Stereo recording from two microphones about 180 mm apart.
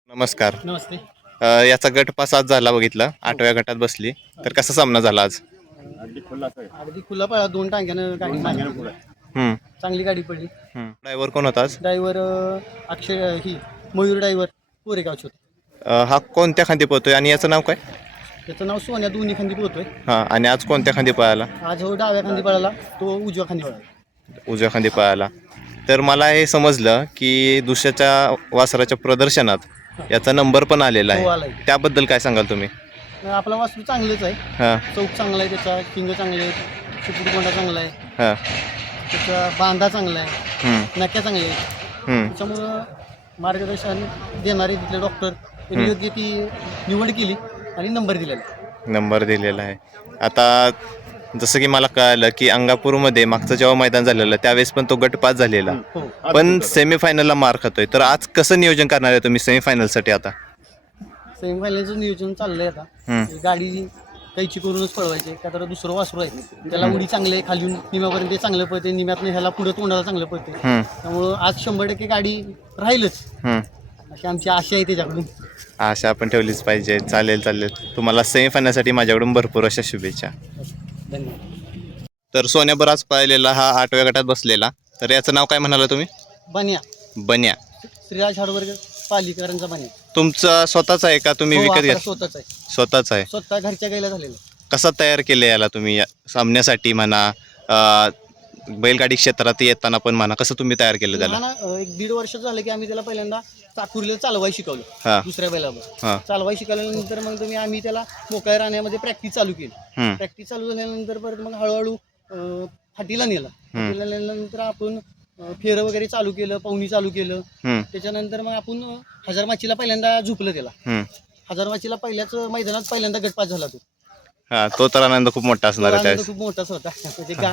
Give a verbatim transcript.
नमस्कार. नमस्ते. अ, याचा गट पास आज झाला बघितला, आठव्या गटात बसली, तर कसा सामना झाला आज? अगदी खुला अगदी खुला पळा, दोन टांग्यानं गाडी मारली. हम्म चांगली गाडी पडली. ड्रायव्हर कोण होता आज? ड्रायव्हर अक्षय ही मयूर ड्रायव्हर कोरेगावचे होते. हा कोणत्या खांदी पोहतोय आणि याचं नाव काय? त्याचं नाव सोन्या, दोन्ही खांदी पोहतोय. हा, आणि आज कोणत्या खांदी पळाला? आज हो डाव्या खांदी पळाला, तो उजव्या खांदी पळाला. उजव्या खांदी पळाला. तर मला हे समजलं की दुसऱ्याच्या वासराच्या प्रदर्शनात याचा नंबर पण आलेला आहे, त्याबद्दल काय सांगाल तुम्ही? आपला वासरू चांगलेच आहे. हां, चौक चांगला आहे, त्याचा किंग चांगले आहेत, चिपुटकोंडा चांगला आहे. हां, त्याचा बांधा चांगला आहे, नक्या चांगले आहेत. त्याच्यामुळं मार्गदर्शन देणारे तिथले डॉक्टर त्यांनी योग्य ती निवड केली आणि नंबर दिलेला नंबर दिलेला आहे. आता जसं की मला कळालं की अंगापूरमध्ये मागचं जेव्हा मैदान झालेलं त्यावेळेस पण तो गट पास झालेला, पण सेमीफायनलला मार खातोय. तर आज कसं नियोजन करणार आहे तुम्ही सेमीफायनलसाठी? आता सेमीफायनलचं नियोजन चाललंय. आता गाडी कैची करूनच पळवायची, का तर दुसरं वासरू आहे, त्याला उडी चांगली आहे, खाली निम्यापर्यंत चांगलं पळते, निम्यातनं ह्याला पुढे तोंडाला चांगलं पळते. त्यामुळं आज शंभर टक्के गाडी राहीलच अशी आमची आशा आहे. त्याच्याकडून आशा आपण ठेवलीच पाहिजे. चालेल चालेल, तुम्हाला सेमीफायनलसाठी माझ्याकडून भरपूर अशा शुभेच्छा. धन्यवाद. तर सोन्याबर आज पाहिलेला हा आठव्या गटात बसलेला, तर याचं नाव काय म्हणाला तुम्ही? बन्या. बन्या श्रीराज हार्डवर्क पालिकरांचा बन्या. तुमचा स्वतःच आहे का तुम्ही विकत घेतला? स्वतःच आहे. स्वतःच आहे. स्वतः घरच्या गायला झालेला. कसा तयार केले याला तुम्ही सामन्यासाठी म्हणा, बैलगाडी क्षेत्रात येताना पण म्हणा, कसं तुम्ही तयार केलं त्याला? एक दीड वर्ष झालं की आम्ही त्याला पहिल्यांदा चाकुरीला चालवाय शिकवलं, दुसऱ्या बैलावर चालवाय शिकवल्यानंतर मग तुम्ही आम्ही त्याला मोकळ्या राहण्यामध्ये प्रॅक्टिस चालू केली. प्रॅक्टिस चालू झाल्यानंतर परत मग हळूहळू फाटीला नेला. फाटीला नेल्यानंतर आपण फेर वगैरे चालू केलं, पवनी चालू केलं. त्याच्यानंतर मग आपण हजार माचीला पहिल्यांदा झोपलं त्याला. हजार माचीला पहिल्याच मैदानात पहिल्यांदा गटपास झाला तो. हा, तो तर आनंद खूप मोठा असणार आहे. खूप मोठाच होता.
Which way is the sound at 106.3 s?
45° left (ahead or behind).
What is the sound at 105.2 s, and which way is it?
Speech, 40° left (ahead or behind).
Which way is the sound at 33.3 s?
30° left (ahead or behind).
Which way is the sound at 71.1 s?
30° left (ahead or behind).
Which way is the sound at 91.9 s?
30° left (ahead or behind).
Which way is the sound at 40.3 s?
55° left (ahead or behind).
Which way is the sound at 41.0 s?
30° left (ahead or behind).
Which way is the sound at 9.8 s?
30° left (ahead or behind).